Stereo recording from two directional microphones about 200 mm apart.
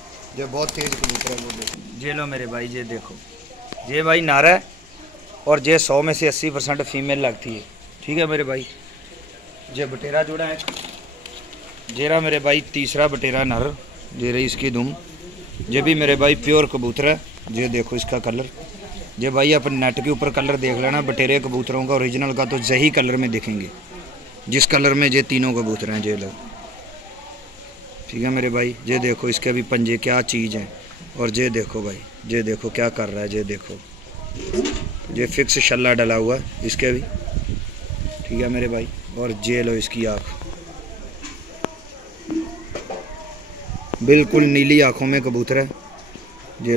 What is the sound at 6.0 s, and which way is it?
Speech, 30° right (ahead or behind).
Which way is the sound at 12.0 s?
25° right (ahead or behind).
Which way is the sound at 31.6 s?
35° right (ahead or behind).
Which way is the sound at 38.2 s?
50° right (ahead or behind).